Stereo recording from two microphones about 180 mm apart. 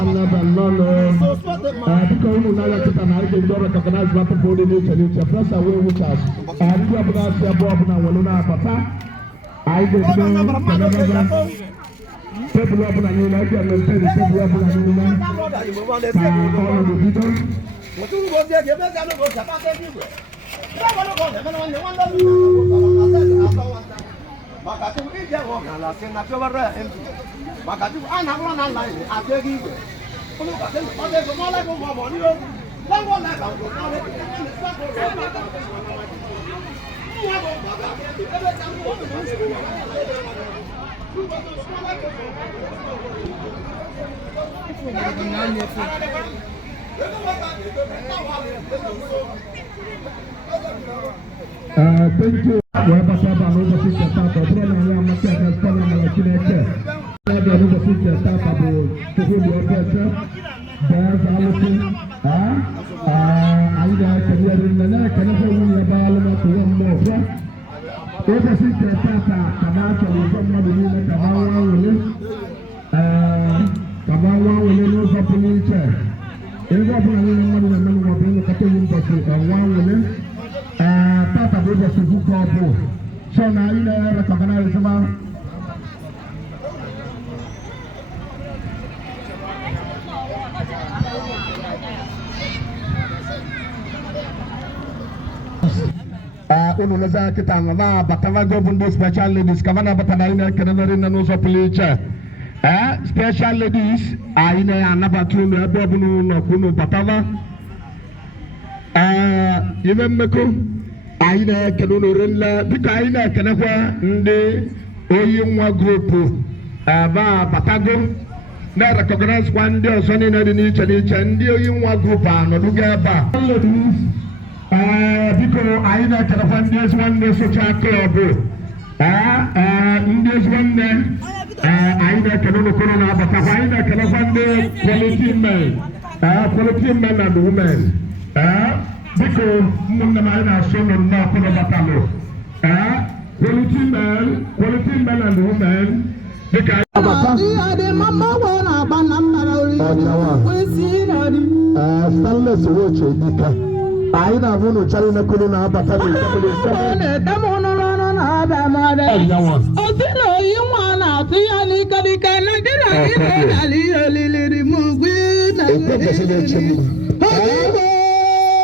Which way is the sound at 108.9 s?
90° left.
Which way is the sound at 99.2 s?
55° left (ahead or behind).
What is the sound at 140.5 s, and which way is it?
A man's voice, 65° left (ahead or behind).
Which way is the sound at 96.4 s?
75° left (ahead or behind).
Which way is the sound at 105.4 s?
85° left.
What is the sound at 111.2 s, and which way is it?
A man's voice, 60° left (ahead or behind).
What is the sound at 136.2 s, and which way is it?
A man's voice, 70° left (ahead or behind).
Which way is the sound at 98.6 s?
55° left (ahead or behind).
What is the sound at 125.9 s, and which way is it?
A man's voice, 90° left.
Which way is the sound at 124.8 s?
90° left.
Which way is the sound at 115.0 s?
90° left.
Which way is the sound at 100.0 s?
55° left (ahead or behind).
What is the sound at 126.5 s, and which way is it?
A man's voice, 85° left.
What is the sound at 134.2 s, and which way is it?
A man's voice, 90° left.